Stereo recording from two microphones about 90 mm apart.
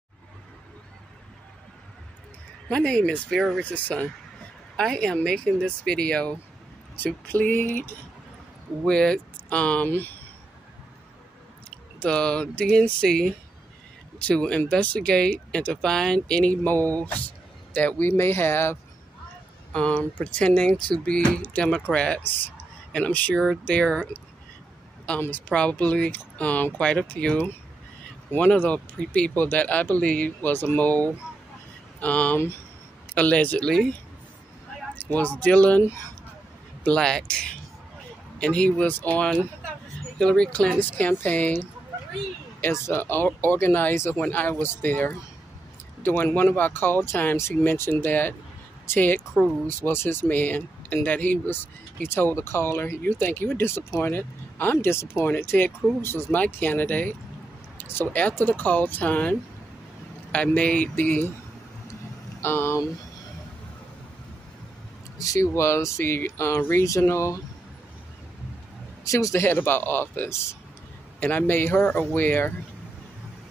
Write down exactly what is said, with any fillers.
My name is Vera Richardson. I am making this video to plead with um, the D N C to investigate and to find any moles that we may have um, pretending to be Democrats. And I'm sure there um, is probably um, quite a few. One of the people that I believe was a mole, um, allegedly, was Dylan Black. And he was on Hillary Clinton's campaign as an organizer when I was there. During one of our call times, he mentioned that Ted Cruz was his man, and that he was, he told the caller, "You think you're disappointed? I'm disappointed. Ted Cruz was my candidate." So after the call time, I made the, um, she was the uh, regional, she was the head of our office, and I made her aware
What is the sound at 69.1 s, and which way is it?
Speech, 35° left (ahead or behind).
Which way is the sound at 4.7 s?
5° left (ahead or behind).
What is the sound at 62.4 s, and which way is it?
Speech, 25° left (ahead or behind).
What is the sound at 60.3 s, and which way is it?
Speech, 15° left (ahead or behind).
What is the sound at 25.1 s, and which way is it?
Speech, 15° left (ahead or behind).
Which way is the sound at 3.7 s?
15° left (ahead or behind).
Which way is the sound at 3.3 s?
Centre (ahead or behind).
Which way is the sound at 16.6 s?
20° left (ahead or behind).